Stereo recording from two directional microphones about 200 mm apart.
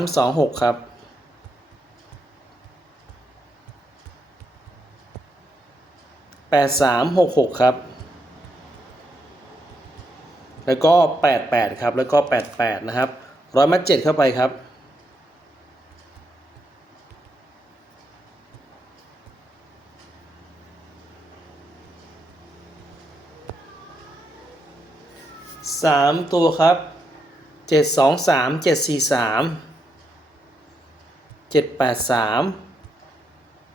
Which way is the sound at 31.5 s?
20° left (ahead or behind).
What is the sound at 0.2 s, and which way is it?
A man's voice, 20° left (ahead or behind).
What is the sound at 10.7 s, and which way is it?
A man's voice, 15° left (ahead or behind).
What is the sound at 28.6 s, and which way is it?
Speech, 55° left (ahead or behind).